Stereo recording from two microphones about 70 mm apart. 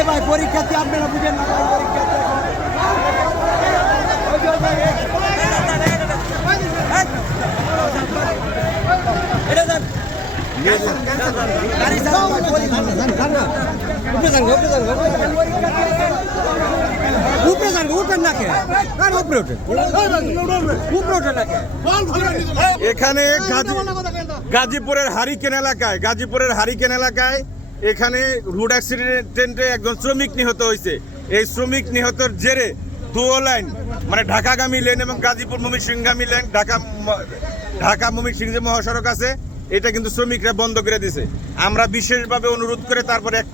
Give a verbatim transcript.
ভাই পরীক্ষার্থী আপনারা বুঝেন না ভাই পরীক্ষার্থী এটা যান গাড়ি চালান উপরে যান উপরে যান উপরে যান উপরে না কে কার উপরে ওঠে উপরে ওঠে না কে এখানে গাজীপুরের হারিকেন এলাকায় গাজীপুরের হারিকেন এলাকায় এখানে রোড অ্যাক্সিডেন্টে একজন শ্রমিক নিহত হয়েছে। এই শ্রমিক নিহতর জেরে দুও লাইন মানে ঢাকাগামী লেন এবং গাজীপুর ময়মনসিংহগামী লেন ঢাকা ঢাকা ময়মনসিংহ যে মহাসড়ক আছে এটা কিন্তু শ্রমিকরা বন্ধ করে দিয়েছে। আমরা বিশেষভাবে অনুরোধ করে তারপরে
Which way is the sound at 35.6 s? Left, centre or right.
Left.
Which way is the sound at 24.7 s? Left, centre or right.
Left.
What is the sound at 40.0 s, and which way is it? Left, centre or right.
A man's voice, left.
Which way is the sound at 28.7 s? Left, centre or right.
Left.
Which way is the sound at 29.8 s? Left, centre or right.
Left.